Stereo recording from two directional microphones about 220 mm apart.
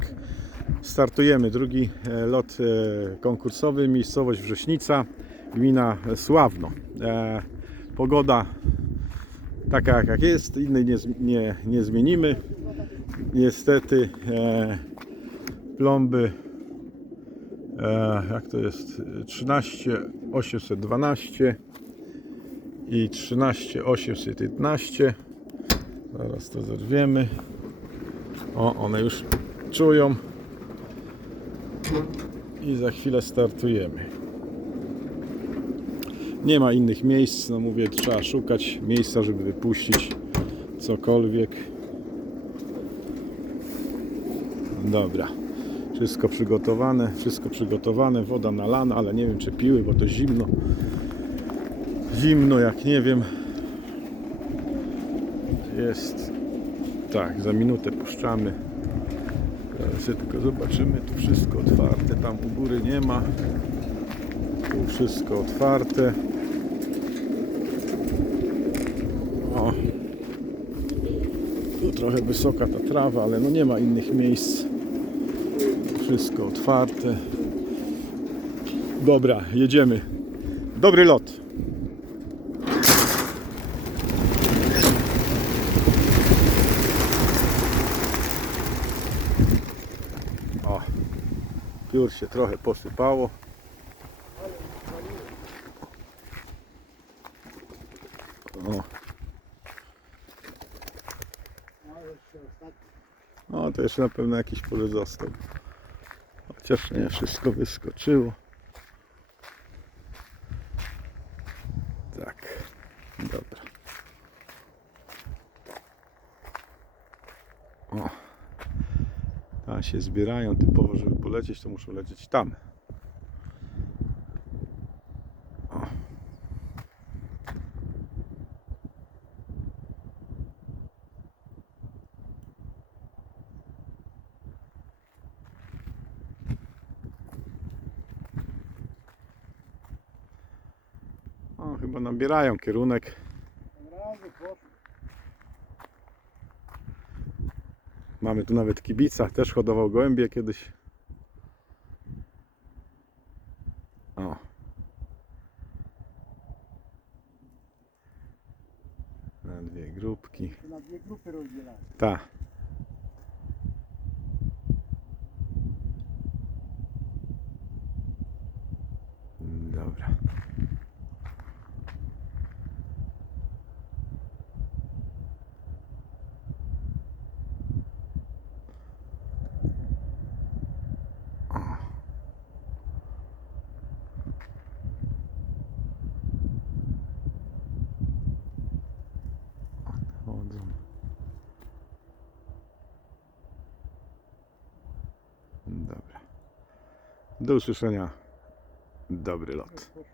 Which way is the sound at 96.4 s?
10° left (ahead or behind).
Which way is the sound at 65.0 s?
15° right (ahead or behind).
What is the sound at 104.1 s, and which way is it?
Speech, 15° right (ahead or behind).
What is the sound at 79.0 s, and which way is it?
A man's voice, 30° right (ahead or behind).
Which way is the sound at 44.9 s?
25° right (ahead or behind).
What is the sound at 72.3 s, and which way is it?
Speech, 25° right (ahead or behind).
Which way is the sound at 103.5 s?
20° right (ahead or behind).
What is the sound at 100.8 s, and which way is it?
Bird, 50° right (ahead or behind).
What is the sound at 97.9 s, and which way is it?
Pigeon, 10° left (ahead or behind).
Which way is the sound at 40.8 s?
30° right (ahead or behind).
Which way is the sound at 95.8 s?
10° right (ahead or behind).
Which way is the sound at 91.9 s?
20° right (ahead or behind).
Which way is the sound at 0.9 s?
15° right (ahead or behind).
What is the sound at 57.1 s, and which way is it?
Speech, 5° right (ahead or behind).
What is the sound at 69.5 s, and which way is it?
Bird, 30° right (ahead or behind).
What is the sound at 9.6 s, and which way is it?
Speech, 5° right (ahead or behind).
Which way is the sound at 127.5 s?
Centre (ahead or behind).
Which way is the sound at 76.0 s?
20° right (ahead or behind).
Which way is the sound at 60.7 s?
5° right (ahead or behind).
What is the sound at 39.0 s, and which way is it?
A man's voice, 20° right (ahead or behind).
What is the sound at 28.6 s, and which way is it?
Speech, 25° right (ahead or behind).